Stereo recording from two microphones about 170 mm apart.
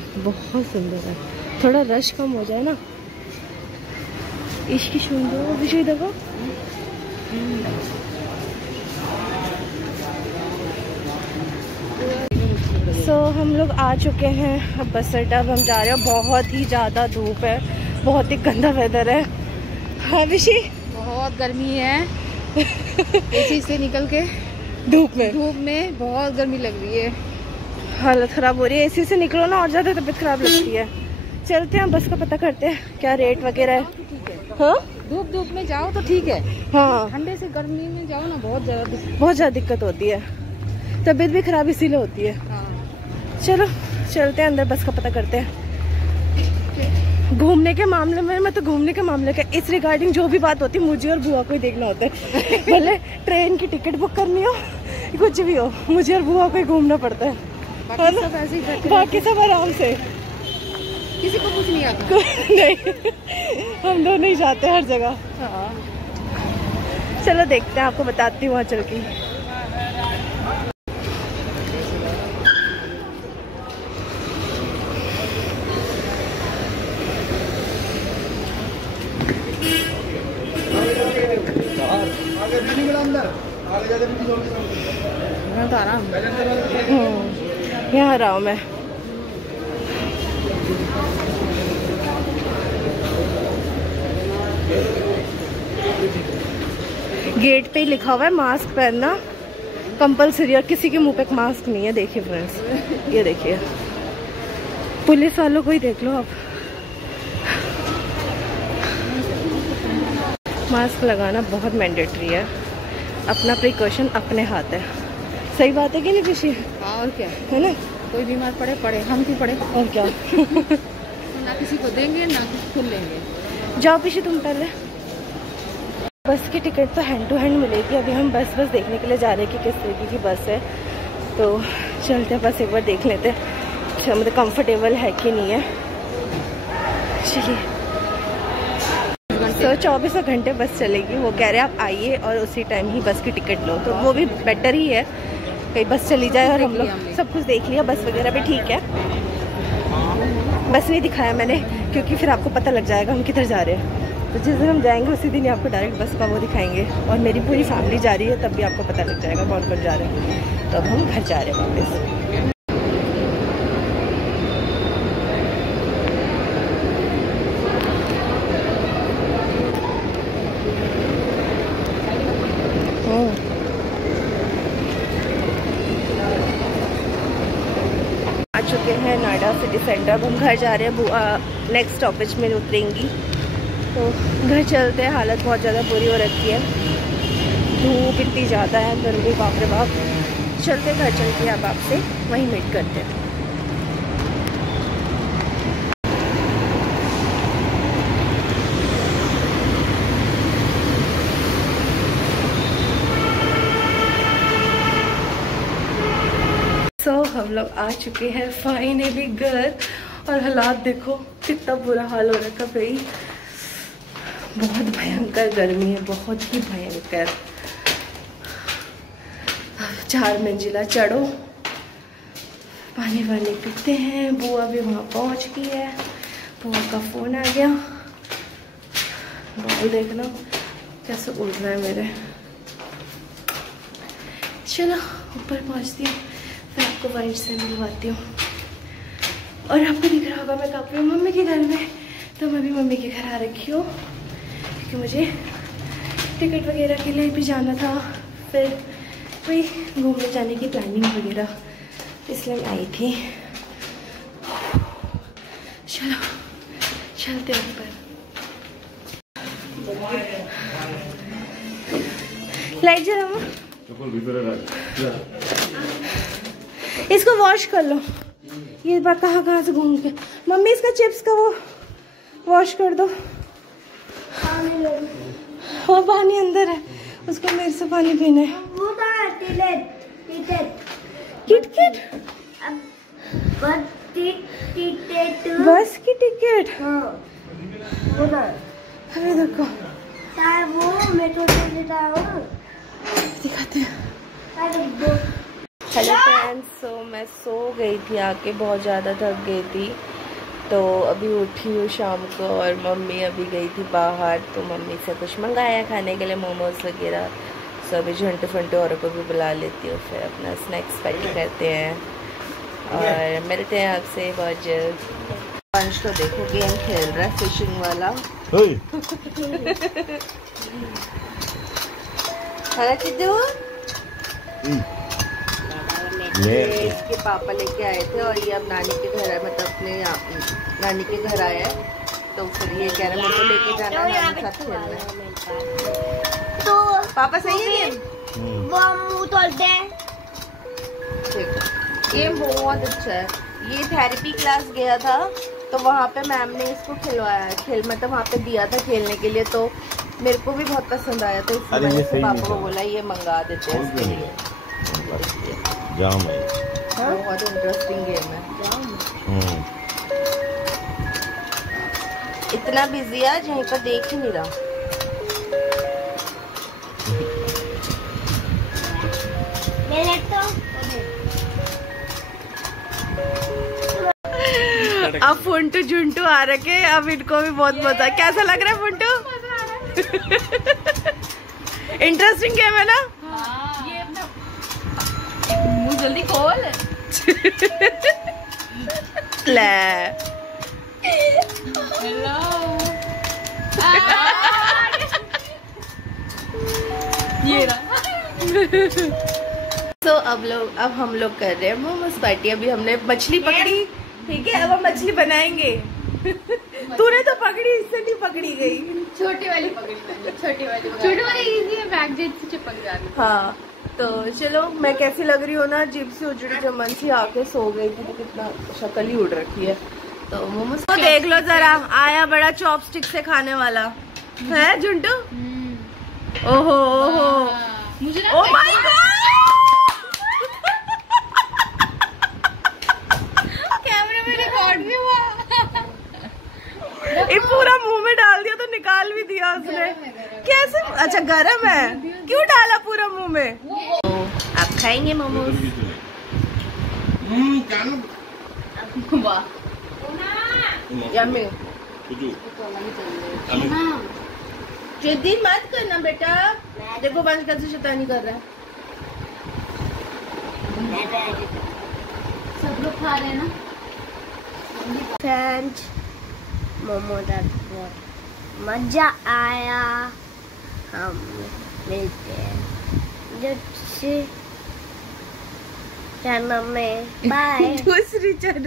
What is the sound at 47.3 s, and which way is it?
Speech, 5° right (ahead or behind).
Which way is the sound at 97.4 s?
15° right (ahead or behind).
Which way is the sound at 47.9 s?
Centre (ahead or behind).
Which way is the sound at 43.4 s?
Centre (ahead or behind).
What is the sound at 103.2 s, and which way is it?
Speech, 10° left (ahead or behind).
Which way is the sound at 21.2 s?
10° right (ahead or behind).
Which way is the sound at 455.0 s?
45° left (ahead or behind).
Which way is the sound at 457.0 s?
50° left (ahead or behind).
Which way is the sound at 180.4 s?
Centre (ahead or behind).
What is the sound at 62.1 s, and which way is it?
Speech, 40° right (ahead or behind).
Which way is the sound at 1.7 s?
50° right (ahead or behind).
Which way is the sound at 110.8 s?
Centre (ahead or behind).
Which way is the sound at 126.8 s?
Centre (ahead or behind).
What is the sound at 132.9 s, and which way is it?
Speech, 5° right (ahead or behind).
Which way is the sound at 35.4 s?
Centre (ahead or behind).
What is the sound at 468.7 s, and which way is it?
Speech, 10° right (ahead or behind).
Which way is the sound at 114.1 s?
5° left (ahead or behind).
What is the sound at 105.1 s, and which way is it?
Speech, 5° right (ahead or behind).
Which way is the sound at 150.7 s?
Centre (ahead or behind).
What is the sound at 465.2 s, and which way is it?
Speech, 10° right (ahead or behind).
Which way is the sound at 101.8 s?
15° right (ahead or behind).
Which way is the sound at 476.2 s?
5° right (ahead or behind).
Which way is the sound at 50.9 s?
25° right (ahead or behind).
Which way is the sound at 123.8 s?
5° right (ahead or behind).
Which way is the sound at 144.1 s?
Centre (ahead or behind).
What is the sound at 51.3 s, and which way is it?
Speech, 50° right (ahead or behind).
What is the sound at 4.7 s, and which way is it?
Speech, 10° right (ahead or behind).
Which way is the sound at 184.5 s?
5° right (ahead or behind).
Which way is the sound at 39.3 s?
Centre (ahead or behind).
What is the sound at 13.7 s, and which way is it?
Speech, 5° right (ahead or behind).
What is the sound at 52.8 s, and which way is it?
Speech, 20° right (ahead or behind).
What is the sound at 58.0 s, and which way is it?
Speech, 40° right (ahead or behind).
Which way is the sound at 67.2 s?
10° right (ahead or behind).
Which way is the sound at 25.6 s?
5° left (ahead or behind).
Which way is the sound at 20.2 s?
45° right (ahead or behind).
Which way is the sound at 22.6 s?
45° right (ahead or behind).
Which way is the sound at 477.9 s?
75° right (ahead or behind).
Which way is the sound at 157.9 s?
5° left (ahead or behind).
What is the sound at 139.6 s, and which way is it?
Speech, 5° right (ahead or behind).